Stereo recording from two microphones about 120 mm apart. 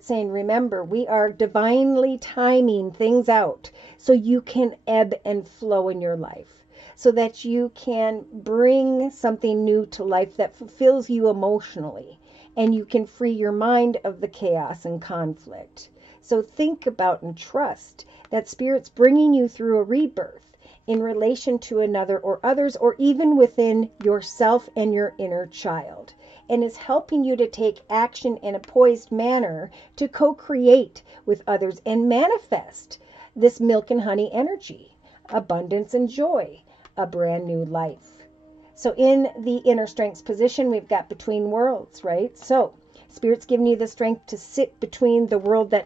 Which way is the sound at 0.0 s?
35° right (ahead or behind).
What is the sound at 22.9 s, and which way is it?
A woman's voice, 35° right (ahead or behind).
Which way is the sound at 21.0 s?
35° right (ahead or behind).